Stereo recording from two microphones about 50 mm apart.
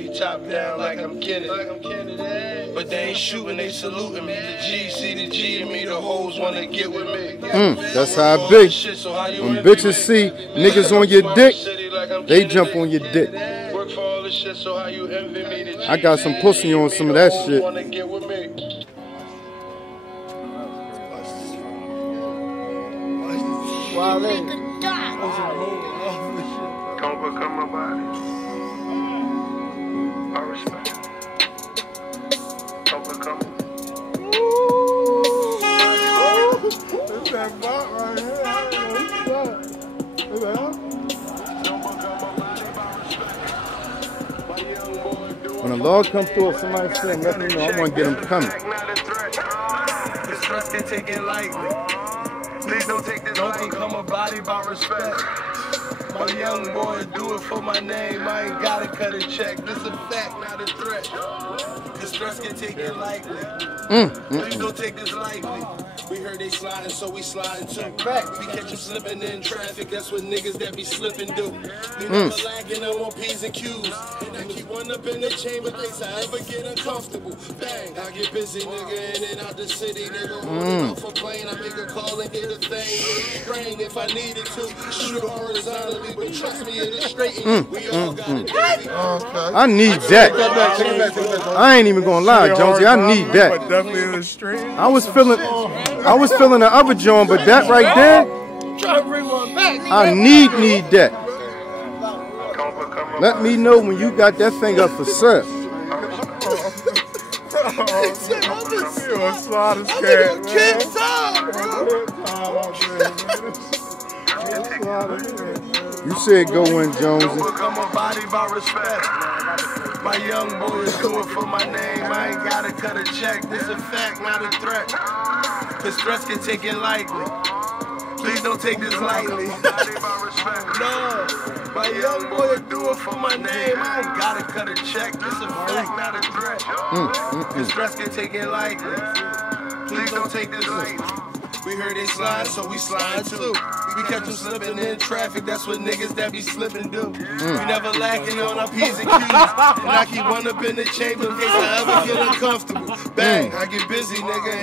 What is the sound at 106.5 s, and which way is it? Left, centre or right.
Music, centre.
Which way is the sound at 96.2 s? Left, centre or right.
Left.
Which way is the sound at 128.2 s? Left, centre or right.
Centre.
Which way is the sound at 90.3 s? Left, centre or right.
Centre.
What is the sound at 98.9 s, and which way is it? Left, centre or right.
Music, right.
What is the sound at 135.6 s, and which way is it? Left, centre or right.
Speech, centre.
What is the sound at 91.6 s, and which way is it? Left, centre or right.
A man's voice, left.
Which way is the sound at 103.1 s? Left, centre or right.
Centre.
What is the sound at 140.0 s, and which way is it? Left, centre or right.
Speech, centre.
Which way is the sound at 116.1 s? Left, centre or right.
Left.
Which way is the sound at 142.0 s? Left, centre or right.
Centre.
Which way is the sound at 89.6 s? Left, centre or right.
Centre.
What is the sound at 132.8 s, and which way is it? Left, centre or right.
Speech, centre.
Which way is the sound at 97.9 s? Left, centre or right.
Left.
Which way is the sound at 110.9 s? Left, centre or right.
Centre.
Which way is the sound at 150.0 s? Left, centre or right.
Centre.